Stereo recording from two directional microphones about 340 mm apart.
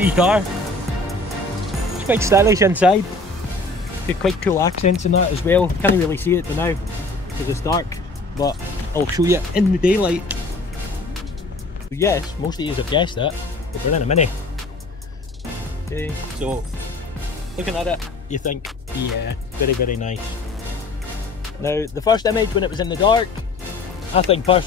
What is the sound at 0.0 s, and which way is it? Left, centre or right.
Speech, centre.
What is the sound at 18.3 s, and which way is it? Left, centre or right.
Speech, left.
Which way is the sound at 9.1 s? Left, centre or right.
Centre.